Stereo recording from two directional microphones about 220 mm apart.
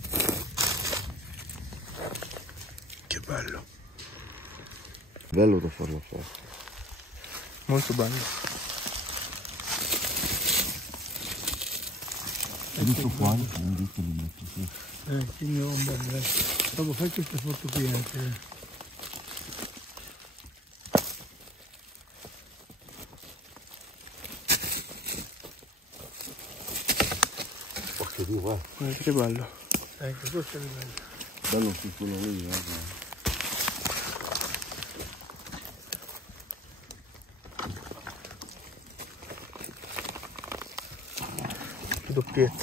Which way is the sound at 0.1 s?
15° right (ahead or behind).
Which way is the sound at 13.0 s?
30° right (ahead or behind).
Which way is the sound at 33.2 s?
Centre (ahead or behind).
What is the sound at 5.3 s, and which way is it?
Speech, 45° right (ahead or behind).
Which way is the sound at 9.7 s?
Centre (ahead or behind).